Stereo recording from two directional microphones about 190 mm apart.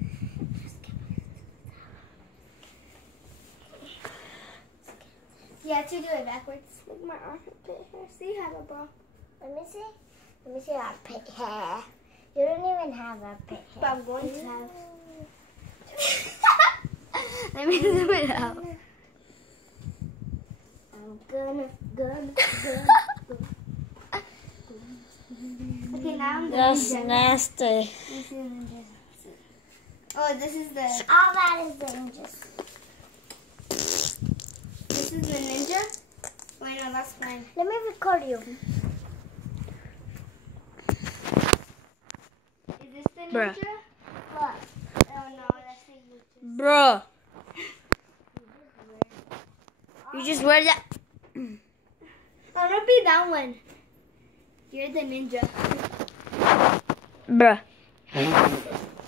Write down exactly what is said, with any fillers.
You have to do it backwards. Like my armpit hair. See, you have a bra. Let me see. Let me see your armpit hair. You don't even have armpit hair. But I'm going to have. Let me zoom it out. I'm gonna, gonna, gonna. Okay, now I'm gonna. That's nasty. Oh, this is the. All that is dangerous. This is the ninja? Wait, no, that's fine. Let me record you. Is this the ninja? Bruh. What? Oh, no, that's the ninja. Bruh. You just wear that. Oh, don't be that one. You're the ninja. Bruh.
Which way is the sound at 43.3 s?
5° left (ahead or behind).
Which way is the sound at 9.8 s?
Centre (ahead or behind).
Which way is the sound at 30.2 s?
50° left (ahead or behind).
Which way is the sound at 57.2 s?
5° left (ahead or behind).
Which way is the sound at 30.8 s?
25° left (ahead or behind).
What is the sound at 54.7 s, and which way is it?
A woman's voice, 60° right (ahead or behind).